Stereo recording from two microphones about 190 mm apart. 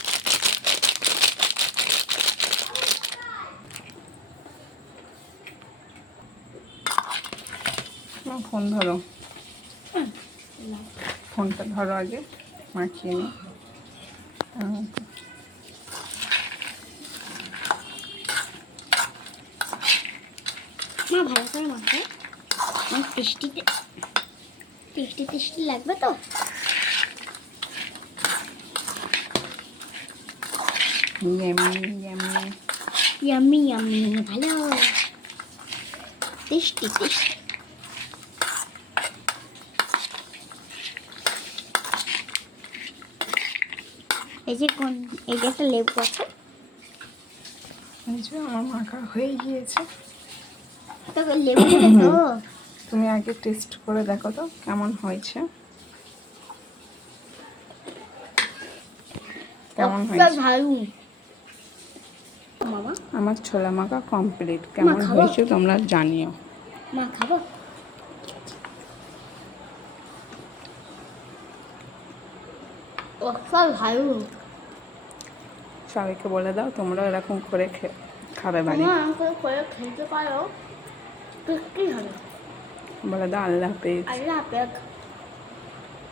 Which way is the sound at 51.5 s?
Centre (ahead or behind).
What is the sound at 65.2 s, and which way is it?
Speech, 45° left (ahead or behind).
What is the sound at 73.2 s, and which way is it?
A woman's voice, 10° right (ahead or behind).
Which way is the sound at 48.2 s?
5° left (ahead or behind).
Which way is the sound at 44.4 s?
Centre (ahead or behind).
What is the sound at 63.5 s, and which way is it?
Speech, 15° left (ahead or behind).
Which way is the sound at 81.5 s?
10° right (ahead or behind).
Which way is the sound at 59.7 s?
5° right (ahead or behind).